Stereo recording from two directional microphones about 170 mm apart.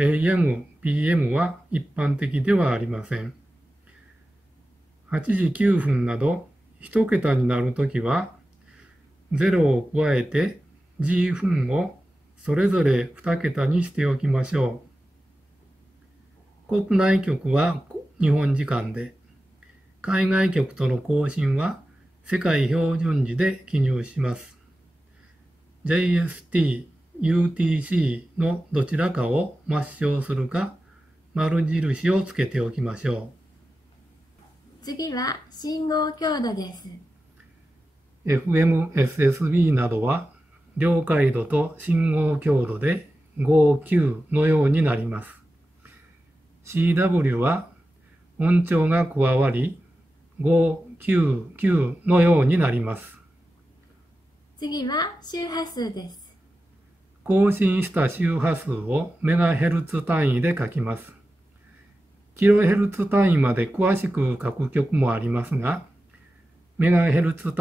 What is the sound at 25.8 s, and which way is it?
Speech, 5° right (ahead or behind).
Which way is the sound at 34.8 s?
20° left (ahead or behind).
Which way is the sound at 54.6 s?
25° left (ahead or behind).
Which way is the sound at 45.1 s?
10° right (ahead or behind).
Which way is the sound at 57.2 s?
10° right (ahead or behind).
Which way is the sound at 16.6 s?
5° right (ahead or behind).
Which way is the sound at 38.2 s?
15° right (ahead or behind).